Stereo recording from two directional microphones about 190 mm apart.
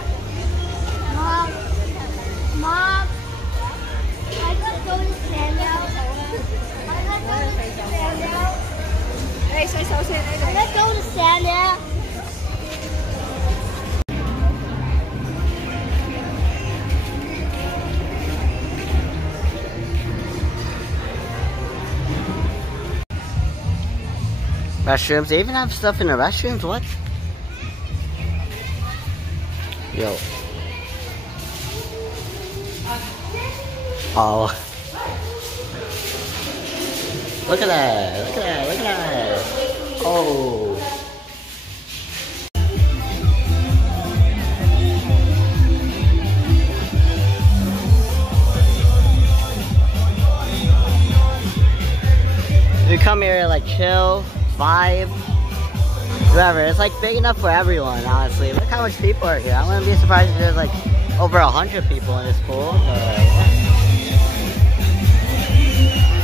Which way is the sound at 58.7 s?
15° left (ahead or behind).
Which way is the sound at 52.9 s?
20° right (ahead or behind).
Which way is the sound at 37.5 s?
5° right (ahead or behind).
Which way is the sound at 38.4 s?
5° left (ahead or behind).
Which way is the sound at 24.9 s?
15° left (ahead or behind).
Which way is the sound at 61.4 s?
20° right (ahead or behind).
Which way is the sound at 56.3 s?
20° right (ahead or behind).